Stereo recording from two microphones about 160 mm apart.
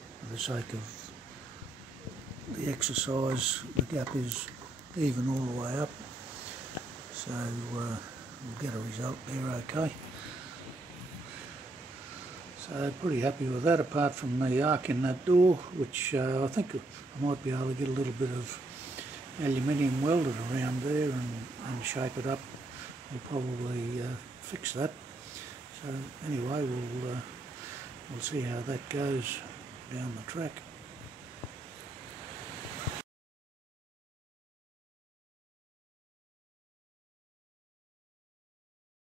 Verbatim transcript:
For the sake of the exercise, the gap is even all the way up, so uh, we'll get a result there okay. So pretty happy with that, apart from the arc in that door, which uh, I think I might be able to get a little bit of aluminium welded around there and, and shape it up. We'll probably uh, fix that. So anyway, we'll, uh, we'll see how that goes down the track.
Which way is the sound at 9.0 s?
20° right (ahead or behind).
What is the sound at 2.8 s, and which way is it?
Speech, 5° right (ahead or behind).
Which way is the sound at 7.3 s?
20° right (ahead or behind).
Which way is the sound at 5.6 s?
20° right (ahead or behind).